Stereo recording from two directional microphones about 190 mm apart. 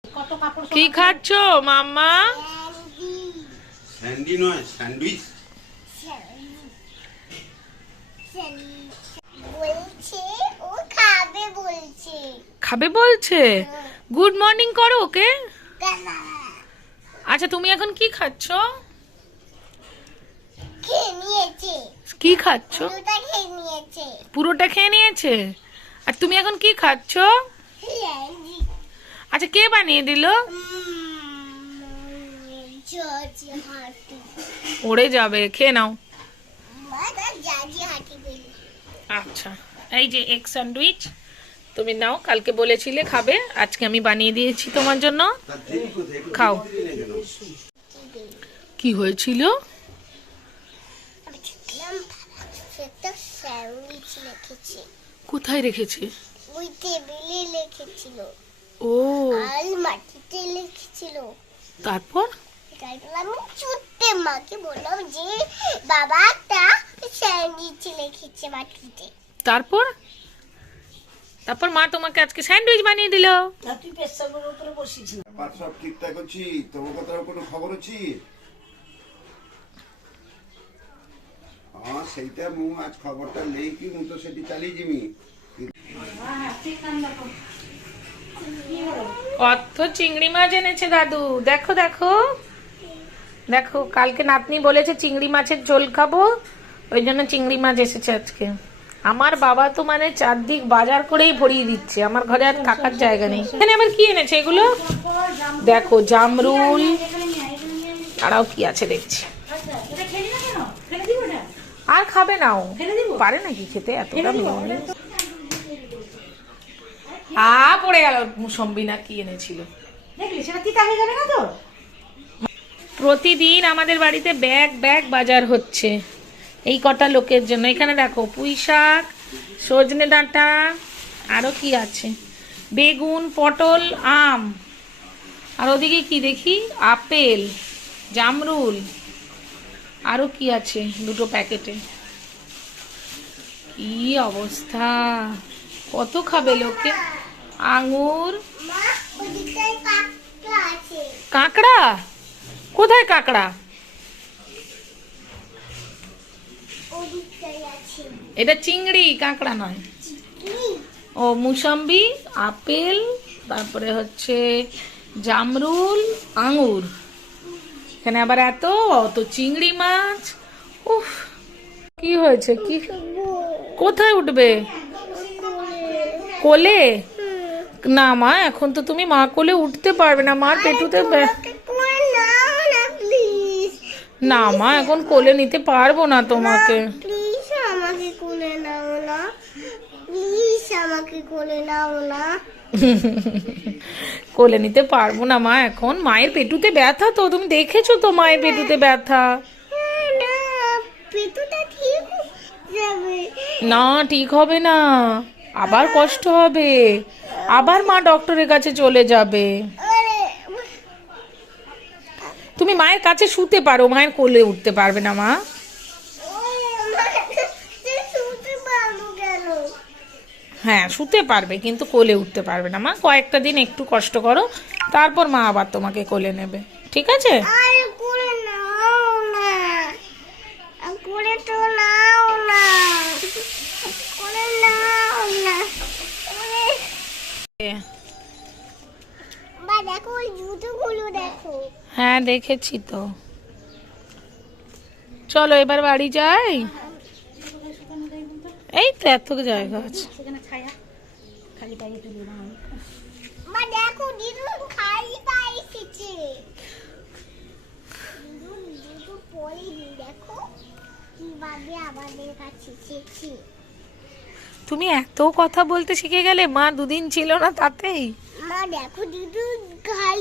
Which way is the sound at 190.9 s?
15° right (ahead or behind).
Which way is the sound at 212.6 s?
15° right (ahead or behind).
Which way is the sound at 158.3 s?
Centre (ahead or behind).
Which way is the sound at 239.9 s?
10° right (ahead or behind).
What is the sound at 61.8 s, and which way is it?
A child's voice, centre (ahead or behind).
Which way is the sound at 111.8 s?
15° right (ahead or behind).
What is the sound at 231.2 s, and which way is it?
Cat, centre (ahead or behind).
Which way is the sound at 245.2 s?
5° right (ahead or behind).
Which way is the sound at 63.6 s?
5° right (ahead or behind).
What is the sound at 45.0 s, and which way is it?
A child's voice, centre (ahead or behind).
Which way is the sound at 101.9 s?
10° right (ahead or behind).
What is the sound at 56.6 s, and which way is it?
A child's voice, 30° right (ahead or behind).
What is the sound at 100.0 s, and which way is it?
A woman's voice, 10° right (ahead or behind).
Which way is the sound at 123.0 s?
Centre (ahead or behind).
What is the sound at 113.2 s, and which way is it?
Speech, 15° right (ahead or behind).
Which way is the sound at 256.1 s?
Centre (ahead or behind).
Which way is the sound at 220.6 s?
5° right (ahead or behind).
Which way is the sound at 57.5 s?
10° right (ahead or behind).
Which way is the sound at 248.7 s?
5° right (ahead or behind).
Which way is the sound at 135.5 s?
Centre (ahead or behind).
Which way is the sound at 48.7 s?
Centre (ahead or behind).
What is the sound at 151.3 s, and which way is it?
A woman's voice, 5° right (ahead or behind).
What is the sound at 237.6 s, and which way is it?
Speech, centre (ahead or behind).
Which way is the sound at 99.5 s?
5° left (ahead or behind).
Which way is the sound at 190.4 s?
10° right (ahead or behind).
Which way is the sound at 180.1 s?
10° right (ahead or behind).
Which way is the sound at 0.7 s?
Centre (ahead or behind).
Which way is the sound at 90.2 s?
5° left (ahead or behind).